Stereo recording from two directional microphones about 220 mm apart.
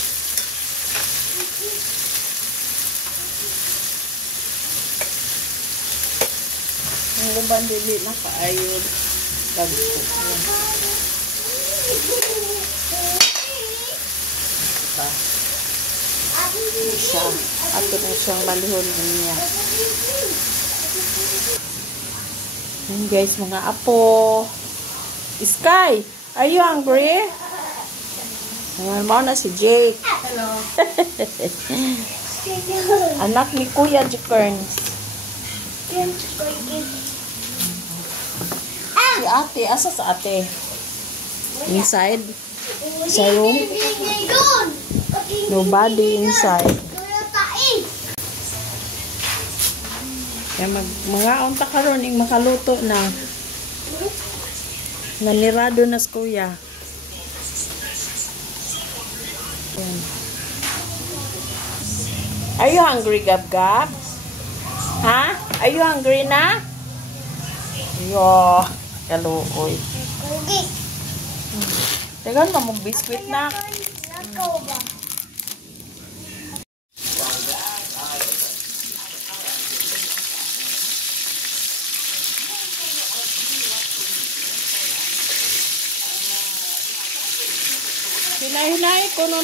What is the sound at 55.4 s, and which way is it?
Speech, 35° left (ahead or behind).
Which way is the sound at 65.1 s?
10° left (ahead or behind).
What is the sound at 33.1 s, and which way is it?
Speech, 5° right (ahead or behind).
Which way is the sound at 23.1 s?
10° right (ahead or behind).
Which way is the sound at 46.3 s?
15° left (ahead or behind).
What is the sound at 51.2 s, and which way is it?
Speech, 35° left (ahead or behind).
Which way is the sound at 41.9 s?
40° left (ahead or behind).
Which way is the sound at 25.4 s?
10° right (ahead or behind).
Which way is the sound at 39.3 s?
20° left (ahead or behind).